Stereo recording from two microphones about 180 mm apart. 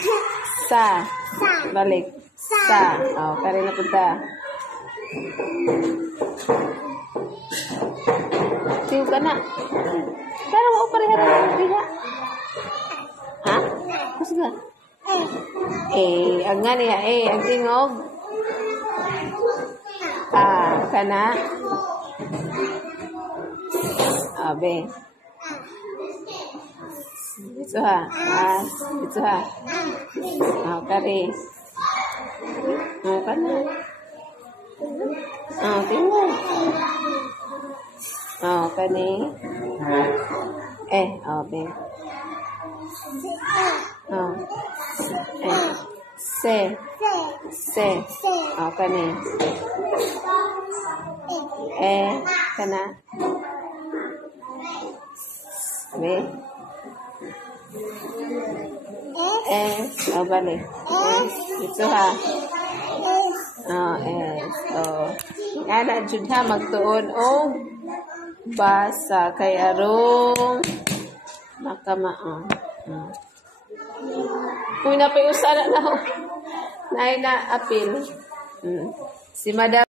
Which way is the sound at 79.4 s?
20° right (ahead or behind).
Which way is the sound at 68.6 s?
10° right (ahead or behind).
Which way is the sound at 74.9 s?
Centre (ahead or behind).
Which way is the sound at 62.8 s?
15° left (ahead or behind).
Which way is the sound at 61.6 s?
Centre (ahead or behind).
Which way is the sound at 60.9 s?
20° left (ahead or behind).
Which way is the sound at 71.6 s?
Centre (ahead or behind).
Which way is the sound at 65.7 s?
10° right (ahead or behind).